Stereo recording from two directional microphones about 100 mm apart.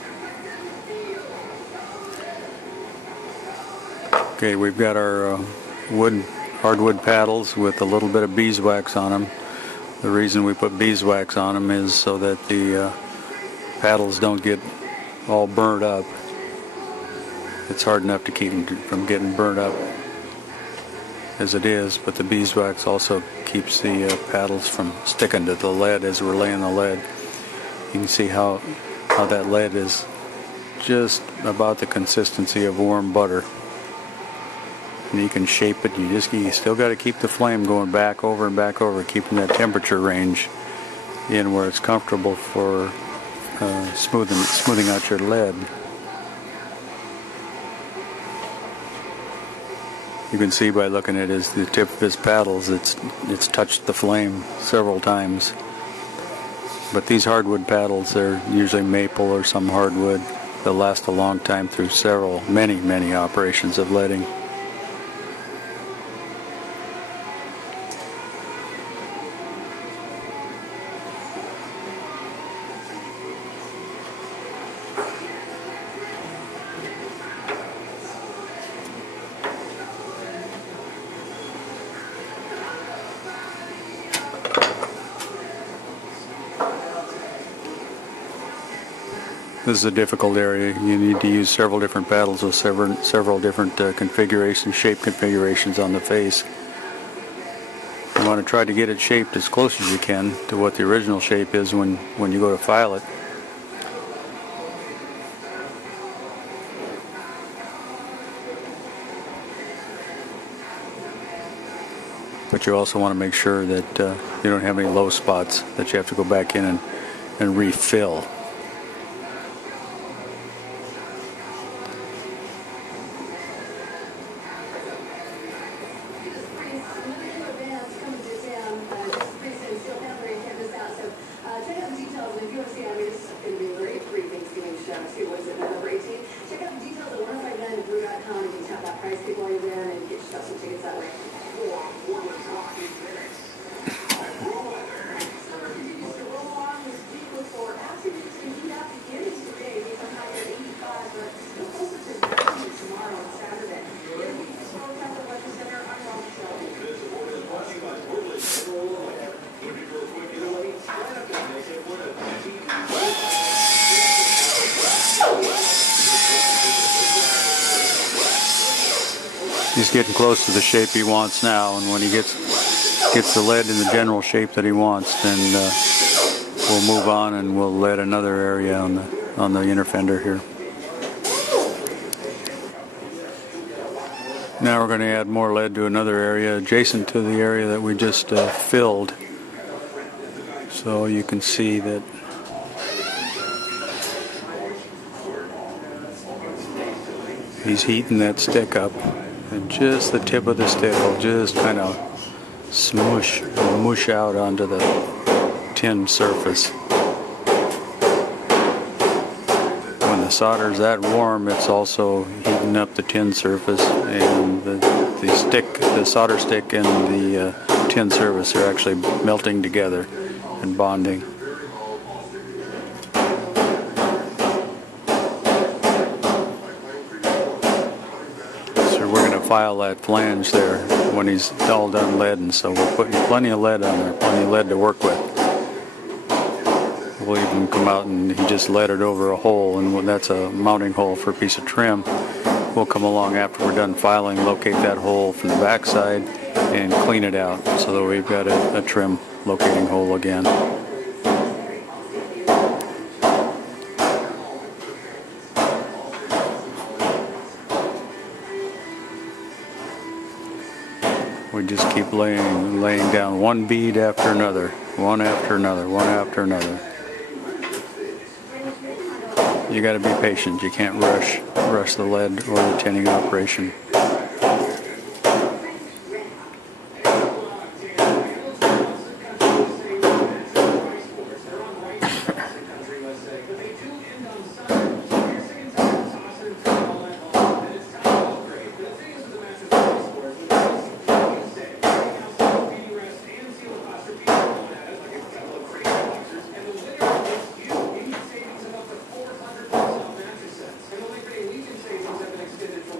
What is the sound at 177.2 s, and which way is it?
Speech, 25° left (ahead or behind).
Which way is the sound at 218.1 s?
15° left (ahead or behind).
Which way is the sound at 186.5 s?
20° left (ahead or behind).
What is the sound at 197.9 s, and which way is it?
Speech, 30° left (ahead or behind).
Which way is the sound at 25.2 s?
30° left (ahead or behind).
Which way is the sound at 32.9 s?
30° left (ahead or behind).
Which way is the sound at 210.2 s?
15° left (ahead or behind).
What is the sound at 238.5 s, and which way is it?
Speech, 15° left (ahead or behind).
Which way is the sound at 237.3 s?
20° left (ahead or behind).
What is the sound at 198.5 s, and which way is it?
Speech, 15° left (ahead or behind).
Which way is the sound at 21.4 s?
25° left (ahead or behind).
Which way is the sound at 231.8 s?
20° left (ahead or behind).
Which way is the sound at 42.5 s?
35° left (ahead or behind).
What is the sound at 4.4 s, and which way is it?
Speech, 20° left (ahead or behind).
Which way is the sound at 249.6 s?
Centre (ahead or behind).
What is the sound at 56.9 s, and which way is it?
Speech, 20° left (ahead or behind).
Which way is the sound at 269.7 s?
20° left (ahead or behind).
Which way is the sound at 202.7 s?
10° left (ahead or behind).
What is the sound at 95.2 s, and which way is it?
Speech, 30° left (ahead or behind).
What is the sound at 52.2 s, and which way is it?
Speech, 30° left (ahead or behind).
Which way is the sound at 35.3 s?
20° left (ahead or behind).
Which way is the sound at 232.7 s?
Centre (ahead or behind).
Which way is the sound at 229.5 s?
20° left (ahead or behind).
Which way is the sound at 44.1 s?
25° left (ahead or behind).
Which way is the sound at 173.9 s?
30° left (ahead or behind).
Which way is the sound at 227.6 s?
Centre (ahead or behind).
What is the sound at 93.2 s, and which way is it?
Speech, 35° left (ahead or behind).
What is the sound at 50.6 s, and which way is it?
Speech, 25° left (ahead or behind).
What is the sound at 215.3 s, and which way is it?
Speech, 15° left (ahead or behind).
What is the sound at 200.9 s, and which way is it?
Speech, centre (ahead or behind).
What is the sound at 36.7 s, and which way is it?
Speech, 25° left (ahead or behind).